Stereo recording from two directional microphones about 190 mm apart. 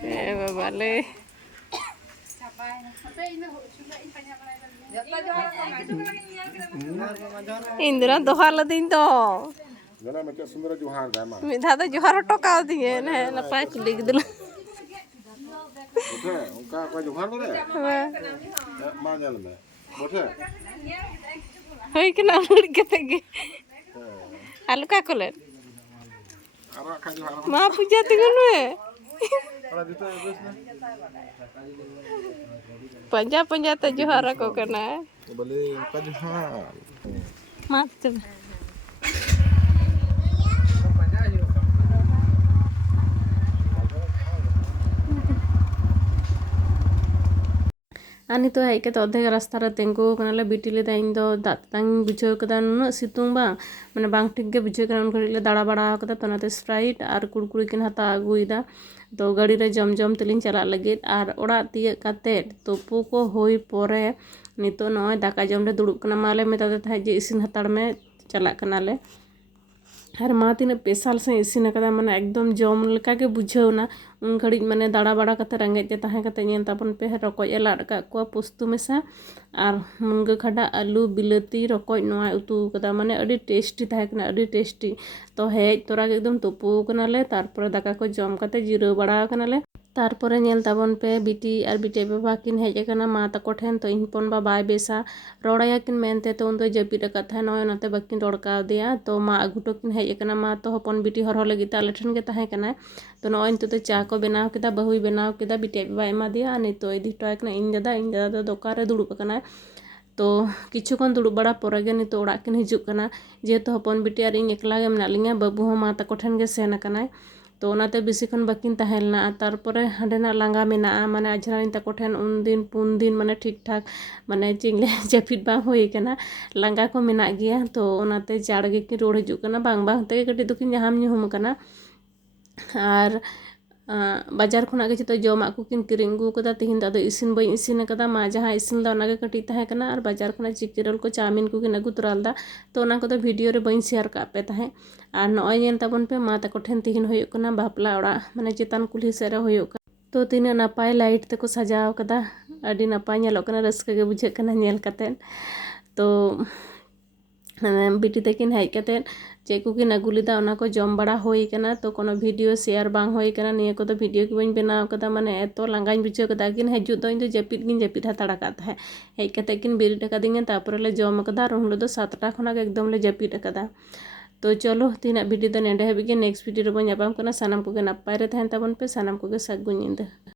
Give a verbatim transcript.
Eh babale. Indira तो हाल दिन तो मिधा तो जोहार टोका दिए ना ना पाँच लिख दिल उठे उनका कोई जोहार बोले मां जान में उठे है कि ना लड़ के तगे आलू का कोले मां पूजा तिगुनु है पंजा पंजा तो जोहार को करना है बोले उनका जोहार मां चल आनी तो है के तो अधे रास्ता रे तेंगो कनाले बिटिले दाइन दो दातांग बुझो कदा नुन सितुंग बा माने बांग ठीक गे बुझो कना उन घड़ीले दाड़ा बड़ा कदा तनाते स्प्राइट आर कुड़कुड़ी किन हता आगुइदा तो गाड़ी रे जम जम तलिन चला लगे आर ओड़ा तिय काते तोपु को होई पोरे नितो नय दाका जम रे दुड़ुब कना माले मेता था जे इसिन हताड़ में चला कनाले हर माँ तीन पेशाल से इसिन कदा माने एकदम जम लेका के बुझावना उन घड़ी माने दाड़ा बाड़ा कते रंगे जे ताहे कते ñen तापन पे रकोय लाड़ का को पुस्तु मेसा आर मुंगा खडा आलू बिलाती रकोय नोआ उतु कदा माने अडी टेस्टी ताहे कना अडी टेस्टी तो हेज तोरा एकदम तुपु कनाले तारपर दाका को जम कते जिरो बाड़ा कनाले तारपर ñel ताबन पे बिटी आर बिटे बाबा किन हेज कना मा तको ठेन तो इनपन बा बाय बेसा रोड़ाया किन मेनते तो उन दो जपिर कथा नय नते बकिन रोड़का दिया तो मा अगुटो किन हेज कना मा तो हपन बिटी हर लगी ताले ठेन के ताहे कना तो नय तो चा को बनाव केदा बहुई बनाव केदा बिटे बाबा एमा दिया नि तो इदी टय कना इन दादा इन दादा दो दोकान रे दुड़ुब कना तो किछुकन दुड़ुब बड़ा परेगे नि तो ओड़ा किन हिजुक कना जेहेतु हपन बिटी आर इन एकला गे मेना लिंगा बाबू हो मा तको ठेन गे सेन कना तो ओनाते बेसी खन बकिन ताहेलना तारपरे हांडेना लांगा मेना माने आजराइन तको ठेन उन दिन पुन दिन माने ठीक ठाक माने चिंगले जपित बा होई कना लांगा को मेना गया तो ओनाते जाड़गे कि रोड हिजुक कना बांग बांग ते कटी दुकिन जहाम ñuhum कना आर बाजार खुना के तो जमा को किन किरिंग गु कदा तिहिन दा इसिन बई इसिन कदा मा जहां इसिन दा ओनागे कटी ताहे कना आर बाजार खुना चिकिरल को चाउमिन को किन अगु तुरालदा तो ओना को तो वीडियो रे बई शेयर का पे ताहे आर नय ñen ताबन पे मा तको ठेन तिहिन होय कना बापला ओड़ा माने चेतान कुल्ही सेरे होय तो तीन नापाय लाइट ते को सजाव कदा अडी नापाय ñelo कना रस्का गे बुझे कना ñel कते तो बिटी तकिन हेज कते चे को किन अगुलिदा ओना को जम बड़ा होई कना तो कोनो वीडियो शेयर बांग होई कना निया को तो वीडियो की बइन बनाव कदा माने एतो लांगाइन बुझे कदा किन हेजु दो इन दो जपित किन जपित हताड़ा का था हेज कते किन बेरिट कदिंगे तापर ले जम कदा रहलो दो सातटा खना के एकदम ले जपित कदा तो चलो तीना वीडियो दो नेडे हेबिगे नेक्स्ट वीडियो रे बन यापाम कना सानाम को के नापाय रे थान ताबन पे सानाम को के सागुन ñiंदा।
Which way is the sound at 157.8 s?
20° right (ahead or behind).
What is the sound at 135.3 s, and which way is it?
Speech, 20° right (ahead or behind).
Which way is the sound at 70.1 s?
25° right (ahead or behind).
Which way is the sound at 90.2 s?
20° right (ahead or behind).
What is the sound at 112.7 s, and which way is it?
A woman's voice, 20° right (ahead or behind).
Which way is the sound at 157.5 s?
15° right (ahead or behind).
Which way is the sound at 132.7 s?
20° right (ahead or behind).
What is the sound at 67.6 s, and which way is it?
Speech, 20° right (ahead or behind).